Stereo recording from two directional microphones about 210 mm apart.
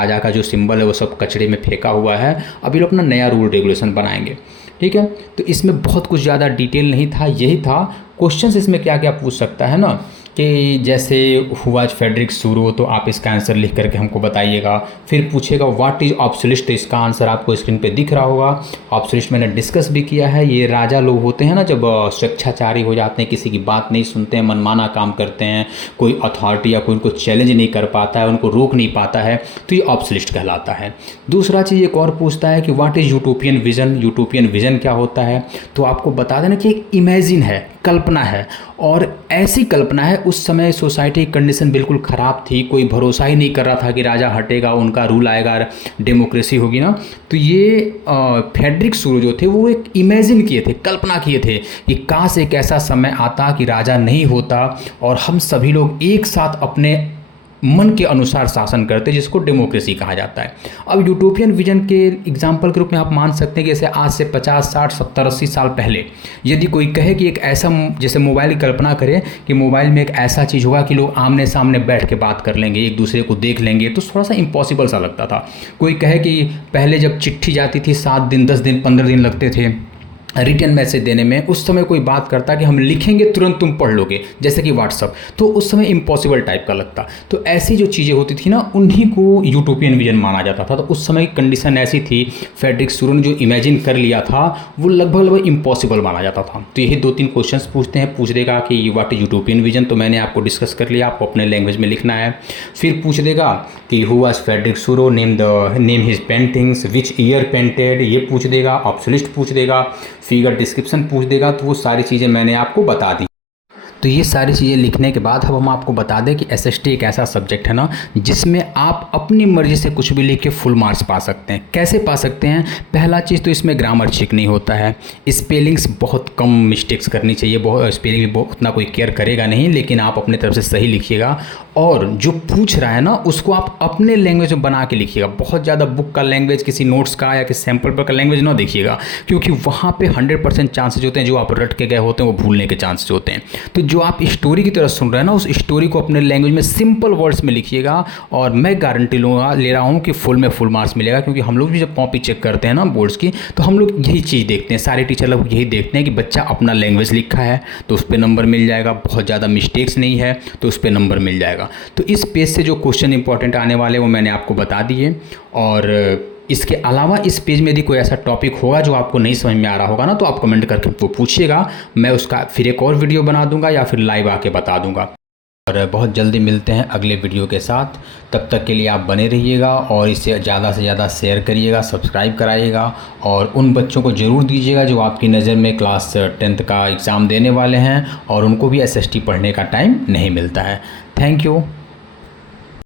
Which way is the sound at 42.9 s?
45° left (ahead or behind).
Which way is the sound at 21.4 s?
35° left (ahead or behind).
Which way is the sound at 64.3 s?
50° left (ahead or behind).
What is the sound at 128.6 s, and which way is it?
Speech, 45° left (ahead or behind).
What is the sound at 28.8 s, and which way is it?
Speech, 45° left (ahead or behind).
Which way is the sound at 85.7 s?
45° left (ahead or behind).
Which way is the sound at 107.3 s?
25° left (ahead or behind).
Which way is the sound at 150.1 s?
50° left (ahead or behind).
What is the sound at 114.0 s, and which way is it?
Speech, 45° left (ahead or behind).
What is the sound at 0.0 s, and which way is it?
Speech, 45° left (ahead or behind).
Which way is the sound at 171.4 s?
45° left (ahead or behind).